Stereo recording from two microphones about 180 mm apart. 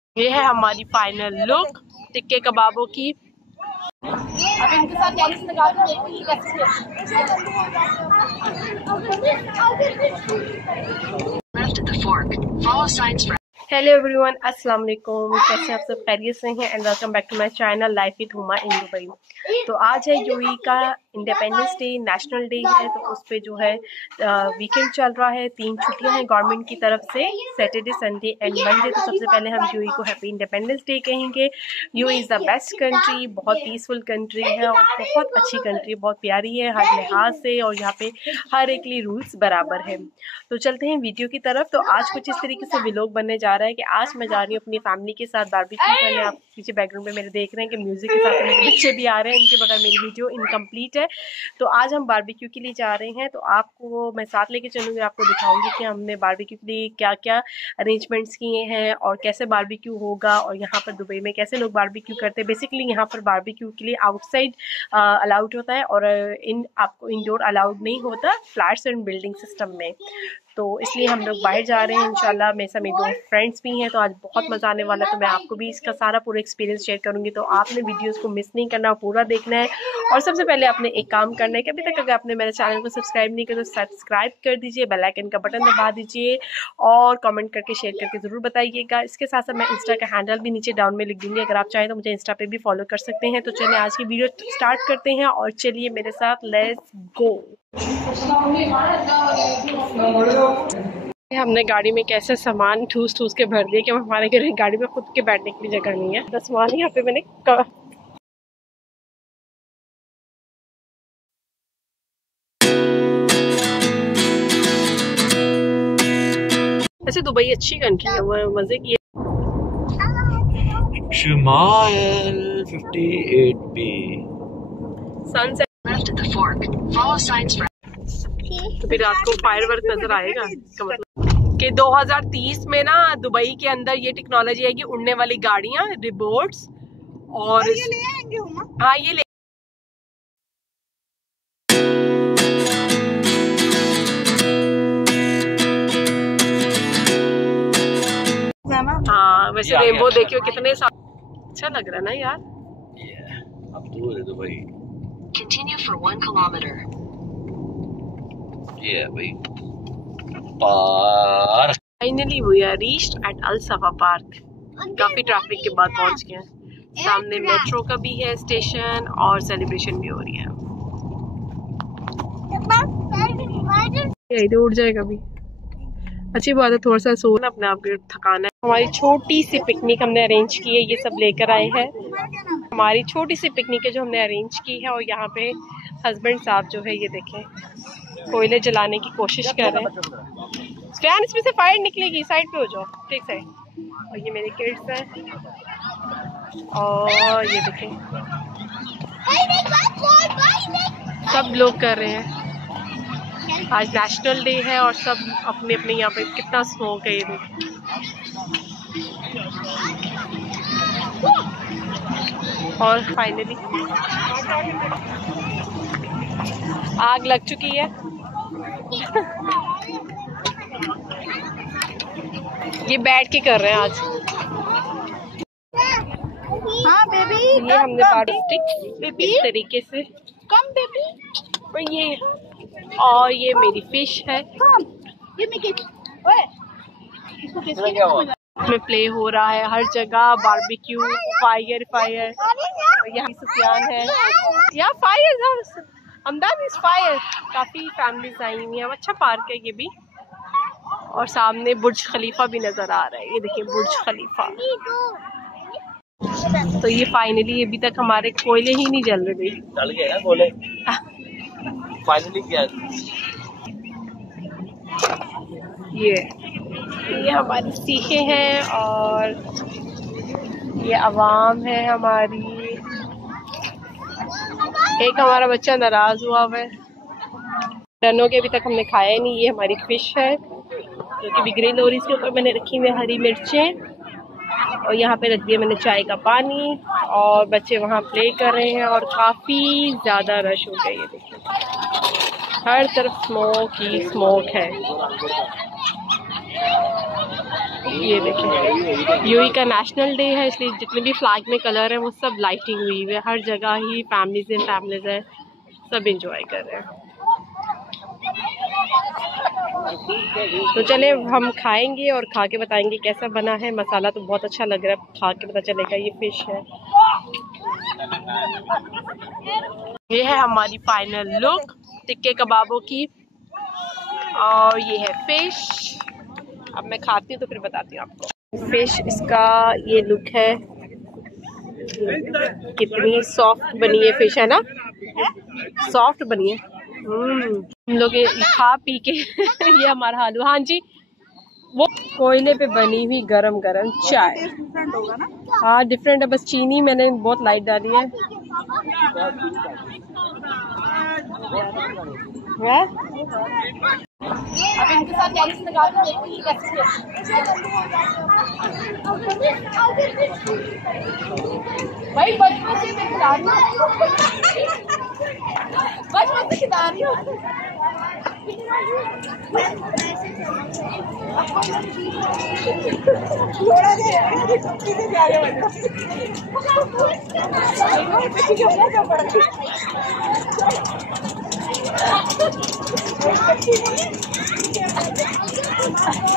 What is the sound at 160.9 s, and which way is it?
Mantra, 50° right (ahead or behind).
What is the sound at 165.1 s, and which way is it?
Speech, 15° right (ahead or behind).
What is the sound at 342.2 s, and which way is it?
Speech, 20° left (ahead or behind).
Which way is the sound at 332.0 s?
70° right (ahead or behind).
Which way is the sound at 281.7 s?
Centre (ahead or behind).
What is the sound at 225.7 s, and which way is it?
Children playing, 55° right (ahead or behind).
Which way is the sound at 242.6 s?
5° right (ahead or behind).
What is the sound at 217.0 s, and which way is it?
Speech, 5° right (ahead or behind).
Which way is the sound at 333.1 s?
Centre (ahead or behind).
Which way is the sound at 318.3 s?
20° left (ahead or behind).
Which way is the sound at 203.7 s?
Centre (ahead or behind).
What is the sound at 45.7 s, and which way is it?
Speech, 20° right (ahead or behind).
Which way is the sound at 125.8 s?
25° right (ahead or behind).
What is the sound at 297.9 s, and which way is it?
Speech, centre (ahead or behind).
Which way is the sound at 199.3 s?
65° right (ahead or behind).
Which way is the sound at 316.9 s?
35° left (ahead or behind).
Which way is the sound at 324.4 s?
Centre (ahead or behind).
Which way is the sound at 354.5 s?
55° left (ahead or behind).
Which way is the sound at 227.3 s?
90° right.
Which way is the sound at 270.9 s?
Centre (ahead or behind).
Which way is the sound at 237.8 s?
25° right (ahead or behind).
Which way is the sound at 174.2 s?
Centre (ahead or behind).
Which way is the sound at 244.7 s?
5° left (ahead or behind).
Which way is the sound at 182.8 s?
5° right (ahead or behind).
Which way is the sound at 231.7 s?
5° right (ahead or behind).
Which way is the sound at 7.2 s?
40° left (ahead or behind).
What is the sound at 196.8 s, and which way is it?
Speech, centre (ahead or behind).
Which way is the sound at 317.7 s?
25° left (ahead or behind).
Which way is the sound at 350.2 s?
80° right.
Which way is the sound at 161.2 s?
40° right (ahead or behind).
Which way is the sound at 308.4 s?
25° left (ahead or behind).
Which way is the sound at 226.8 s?
90° right.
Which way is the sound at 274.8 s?
5° right (ahead or behind).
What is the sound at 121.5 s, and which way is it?
Mantra, 45° right (ahead or behind).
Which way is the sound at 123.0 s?
60° right (ahead or behind).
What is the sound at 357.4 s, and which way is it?
Speech, 40° left (ahead or behind).